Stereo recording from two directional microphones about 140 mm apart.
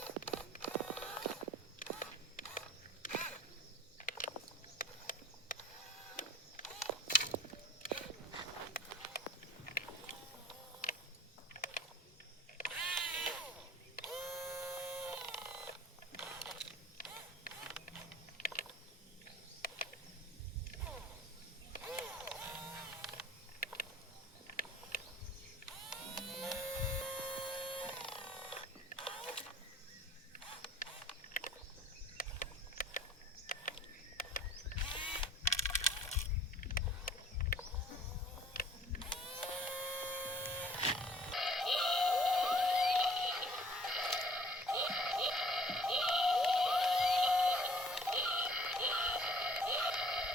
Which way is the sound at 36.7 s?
90° left.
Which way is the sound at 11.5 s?
70° left (ahead or behind).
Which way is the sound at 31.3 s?
80° left.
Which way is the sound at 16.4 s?
Centre (ahead or behind).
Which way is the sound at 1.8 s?
70° left (ahead or behind).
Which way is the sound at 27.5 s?
40° left (ahead or behind).